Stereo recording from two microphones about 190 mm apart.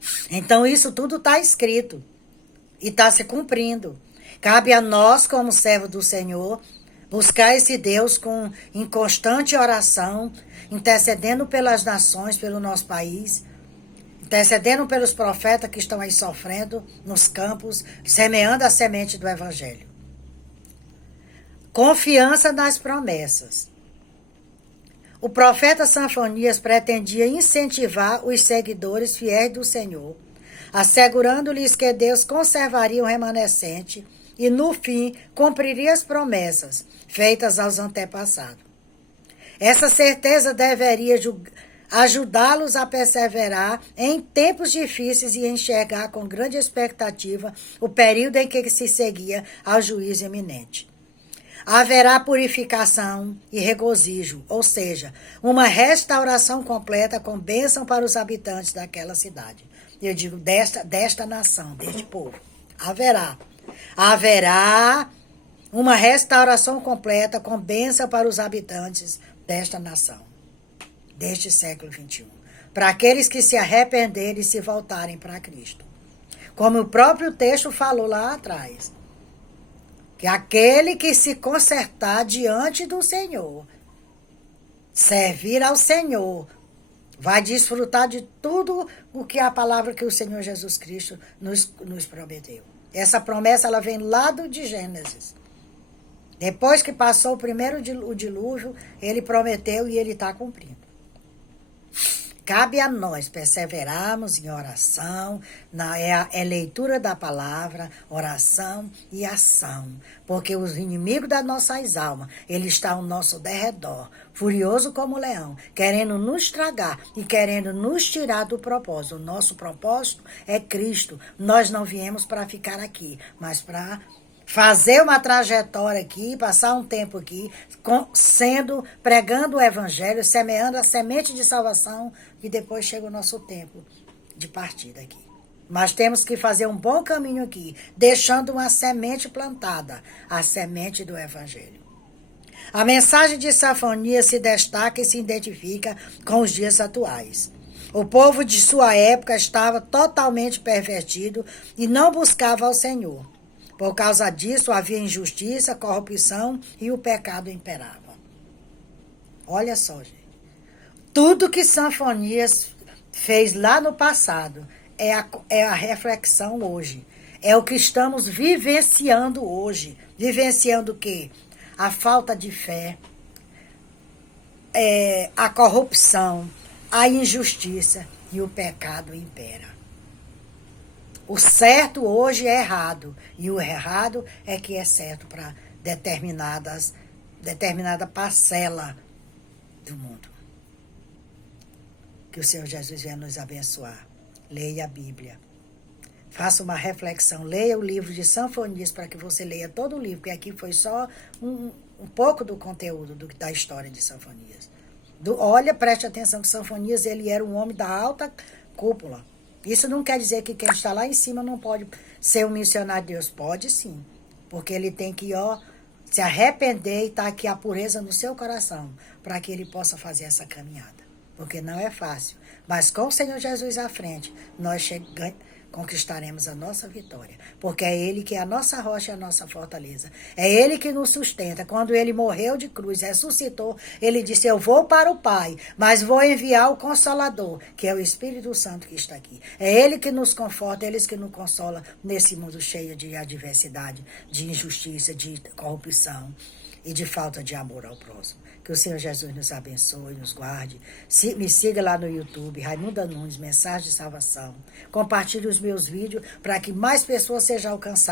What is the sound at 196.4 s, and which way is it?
Speech, 5° right (ahead or behind).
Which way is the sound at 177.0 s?
Centre (ahead or behind).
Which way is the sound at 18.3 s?
5° right (ahead or behind).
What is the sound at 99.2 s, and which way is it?
Speech, 5° right (ahead or behind).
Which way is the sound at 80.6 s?
5° right (ahead or behind).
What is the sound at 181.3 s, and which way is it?
A woman's voice, 5° right (ahead or behind).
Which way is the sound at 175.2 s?
Centre (ahead or behind).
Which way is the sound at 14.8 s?
5° right (ahead or behind).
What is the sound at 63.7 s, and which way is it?
Speech, 5° left (ahead or behind).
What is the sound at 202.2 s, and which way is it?
Speech, 10° right (ahead or behind).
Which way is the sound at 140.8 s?
10° right (ahead or behind).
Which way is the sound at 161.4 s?
5° right (ahead or behind).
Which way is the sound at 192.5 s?
5° right (ahead or behind).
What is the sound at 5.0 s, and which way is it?
Speech, 5° right (ahead or behind).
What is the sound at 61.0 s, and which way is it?
Speech, 5° right (ahead or behind).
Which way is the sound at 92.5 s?
Centre (ahead or behind).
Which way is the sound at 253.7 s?
10° right (ahead or behind).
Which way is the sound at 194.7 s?
Centre (ahead or behind).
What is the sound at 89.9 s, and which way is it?
A woman's voice, 5° right (ahead or behind).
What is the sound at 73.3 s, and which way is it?
A woman's voice, 5° right (ahead or behind).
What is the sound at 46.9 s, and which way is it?
Speech, 5° right (ahead or behind).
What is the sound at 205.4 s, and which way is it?
Speech, 5° right (ahead or behind).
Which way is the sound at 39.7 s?
5° right (ahead or behind).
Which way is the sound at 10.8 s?
5° right (ahead or behind).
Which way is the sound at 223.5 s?
5° right (ahead or behind).